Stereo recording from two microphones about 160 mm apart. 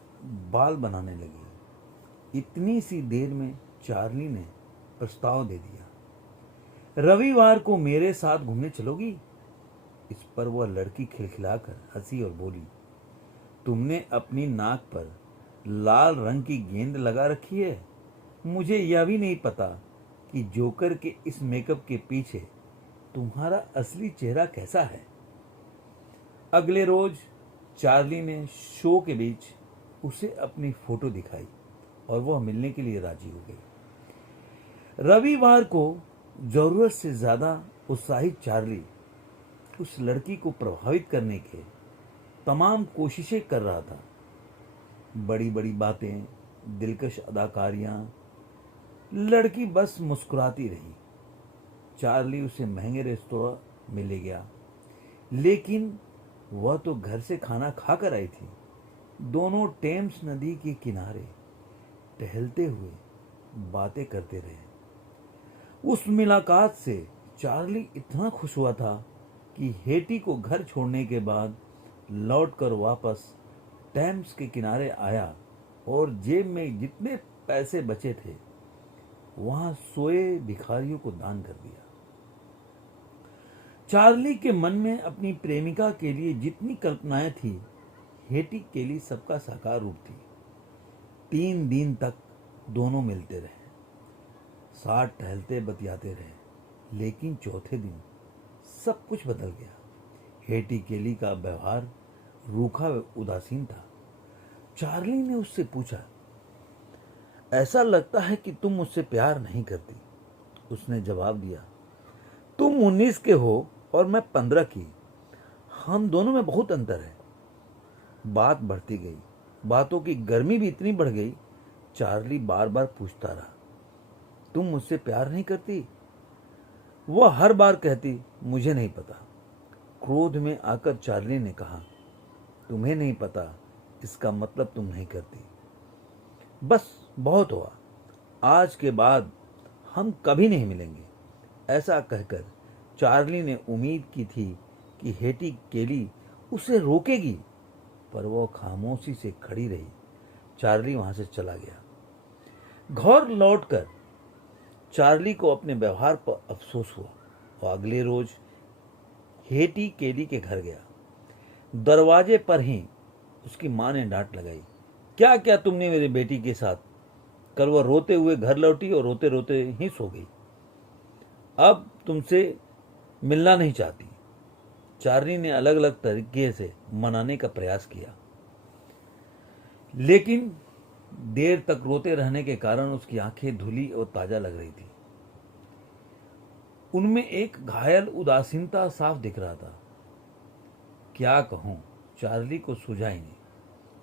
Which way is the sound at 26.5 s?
70° right (ahead or behind).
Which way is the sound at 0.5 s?
70° right (ahead or behind).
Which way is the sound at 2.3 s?
70° right (ahead or behind).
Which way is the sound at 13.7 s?
65° right (ahead or behind).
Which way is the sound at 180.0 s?
60° right (ahead or behind).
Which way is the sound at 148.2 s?
55° right (ahead or behind).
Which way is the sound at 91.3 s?
65° right (ahead or behind).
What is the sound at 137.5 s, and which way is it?
Speech, 45° right (ahead or behind).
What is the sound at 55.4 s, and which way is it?
Speech, 70° right (ahead or behind).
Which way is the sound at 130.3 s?
45° right (ahead or behind).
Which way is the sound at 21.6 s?
70° right (ahead or behind).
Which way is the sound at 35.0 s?
65° right (ahead or behind).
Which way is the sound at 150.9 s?
45° right (ahead or behind).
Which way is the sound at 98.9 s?
65° right (ahead or behind).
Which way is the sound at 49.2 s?
65° right (ahead or behind).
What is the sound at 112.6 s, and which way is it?
Speech, 45° right (ahead or behind).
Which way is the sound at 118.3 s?
40° right (ahead or behind).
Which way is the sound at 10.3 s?
80° right.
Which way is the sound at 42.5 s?
65° right (ahead or behind).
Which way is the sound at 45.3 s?
65° right (ahead or behind).